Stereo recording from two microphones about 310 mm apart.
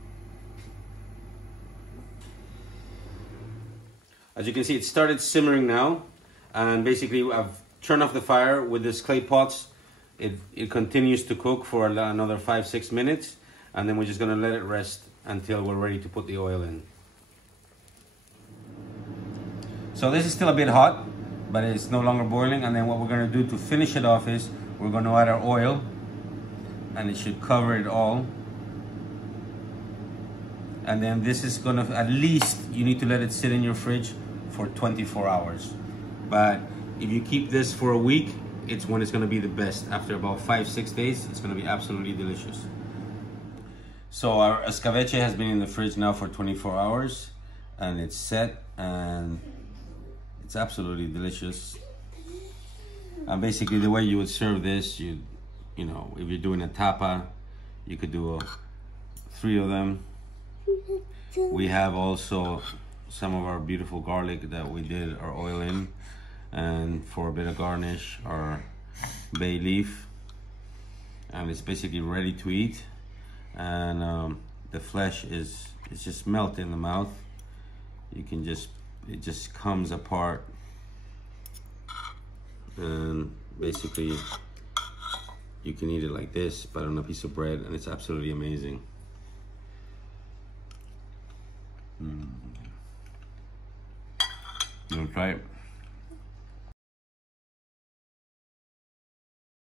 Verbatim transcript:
As you can see, it started simmering now, and basically I've turned off the fire with this clay pots. It, it continues to cook for another five, six minutes, and then we're just gonna let it rest until we're ready to put the oil in. So this is still a bit hot, but it's no longer boiling, and then what we're gonna do to finish it off is we're gonna add our oil, and it should cover it all. And then this is gonna, at least you need to let it sit in your fridge for twenty-four hours. But if you keep this for a week, it's when it's gonna be the best. After about five, six days, it's gonna be absolutely delicious. So our escabeche has been in the fridge now for twenty-four hours, and it's set, and it's absolutely delicious. And basically the way you would serve this, you, you know, if you're doing a tapa, you could do a, three of them. We have also some of our beautiful garlic that we did our oil in, and for a bit of garnish, our bay leaf, and it's basically ready to eat. And um, the flesh is it's just melt in the mouth. You can just it just comes apart, and basically you can eat it like this, but on a piece of bread, and it's absolutely amazing. Mm. You wanna try it?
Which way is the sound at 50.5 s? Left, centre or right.
Centre.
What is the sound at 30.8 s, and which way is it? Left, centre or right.
Speech, centre.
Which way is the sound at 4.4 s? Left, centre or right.
Centre.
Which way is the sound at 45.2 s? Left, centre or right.
Centre.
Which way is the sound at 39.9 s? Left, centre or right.
Centre.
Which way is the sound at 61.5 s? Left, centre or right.
Centre.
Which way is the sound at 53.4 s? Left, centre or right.
Centre.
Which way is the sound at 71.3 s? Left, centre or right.
Centre.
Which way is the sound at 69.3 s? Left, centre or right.
Centre.